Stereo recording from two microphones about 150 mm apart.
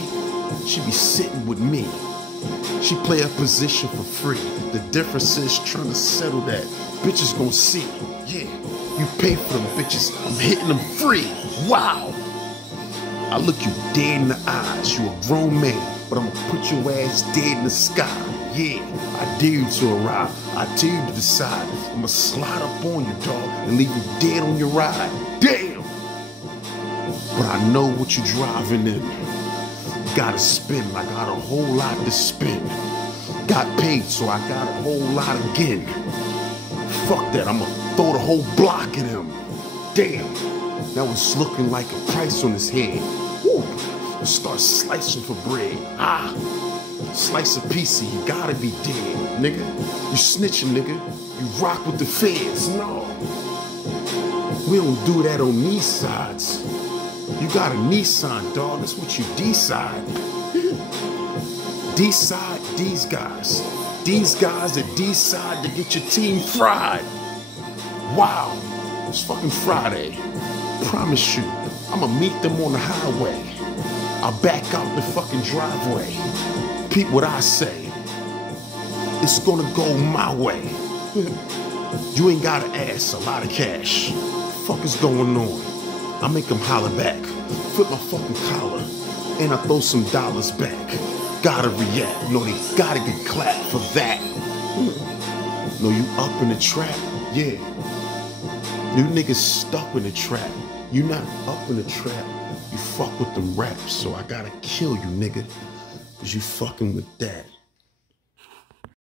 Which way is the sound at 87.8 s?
20° left (ahead or behind).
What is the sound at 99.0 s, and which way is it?
Speech, 15° left (ahead or behind).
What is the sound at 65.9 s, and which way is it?
Speech, 10° left (ahead or behind).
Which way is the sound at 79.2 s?
15° left (ahead or behind).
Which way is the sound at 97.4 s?
20° left (ahead or behind).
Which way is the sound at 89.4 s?
20° left (ahead or behind).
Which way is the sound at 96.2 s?
10° left (ahead or behind).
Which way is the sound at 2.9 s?
15° left (ahead or behind).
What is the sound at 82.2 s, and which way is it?
Speech, 10° left (ahead or behind).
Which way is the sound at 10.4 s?
10° left (ahead or behind).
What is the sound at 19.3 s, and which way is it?
Speech, 15° left (ahead or behind).